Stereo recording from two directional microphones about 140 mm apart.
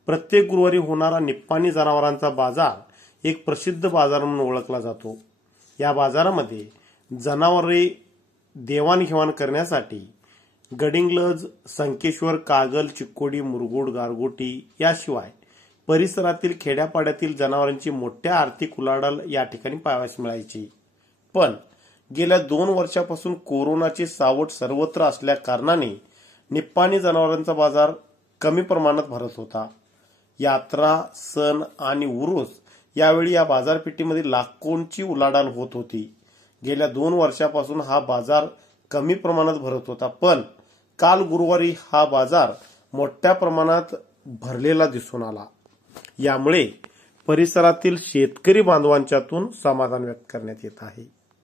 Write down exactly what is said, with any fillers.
प्रत्येक गुरुवारी होणारा निप्पाणी जनावरांचा बाजार एक प्रसिद्ध बाजार म्हणून ओळखला जातो। या बाजारामध्ये जनावरे देवाणघेवाण करण्यासाठी गडिंग्लज, संकेश्वर, कागल, चिक्कोडी, मुरगुड, गारगोटी याशिवाय परिसरातील खेड्यापाड्यातील जनावरांची मोठ्या आर्थिक उलाढाल या ठिकाणी पाहावयास मिळायची। पण गेल्या दोन वर्षापासून कोरोनाचे सावट सर्वत्र असल्या कारणाने निप्पाणी जनावरांचा बाजार कमी प्रमाणात भरत होता। यात्रा, सण आणि उरूस यावेळी या बाजारपेठेमध्ये लाखोंची उलाढाल होत होती। गेल्या दोन वर्षापासून हा बाजार कमी प्रमाणात भरत होता, पण काल गुरुवारी हा बाजार मोठ्या प्रमाणात भरलेला दिसून आला। यामुळे परिसरातील शेतकरी बांधवांच्यातून समाधान व्यक्त करण्यात येत आहे।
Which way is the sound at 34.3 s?
20° left (ahead or behind).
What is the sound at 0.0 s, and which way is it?
A man's voice, 15° left (ahead or behind).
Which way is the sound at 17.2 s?
20° left (ahead or behind).